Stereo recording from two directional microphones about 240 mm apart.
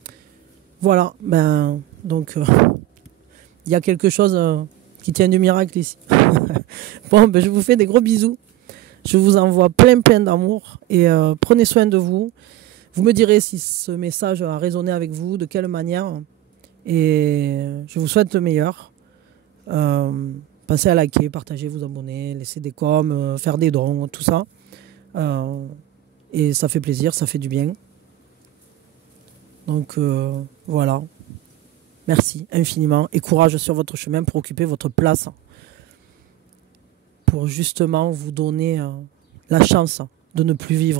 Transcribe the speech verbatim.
Voilà, ben, donc, il euh, y a quelque chose euh, qui tient du miracle ici. Bon, ben, je vous fais des gros bisous. Je vous envoie plein, plein d'amour et euh, prenez soin de vous. Vous me direz si ce message a résonné avec vous, de quelle manière. Et je vous souhaite le meilleur. Euh, passez à liker, partager, vous abonner, laisser des coms, euh, faire des dons, tout ça. Euh, et ça fait plaisir, ça fait du bien. Donc euh, voilà. Merci infiniment et courage sur votre chemin pour occuper votre place. Pour justement vous donner euh, la chance de ne plus vivre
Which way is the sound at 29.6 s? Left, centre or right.
Right.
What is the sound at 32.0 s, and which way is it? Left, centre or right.
Speech, right.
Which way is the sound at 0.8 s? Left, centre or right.
Right.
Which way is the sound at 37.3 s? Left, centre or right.
Right.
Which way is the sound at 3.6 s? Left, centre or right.
Right.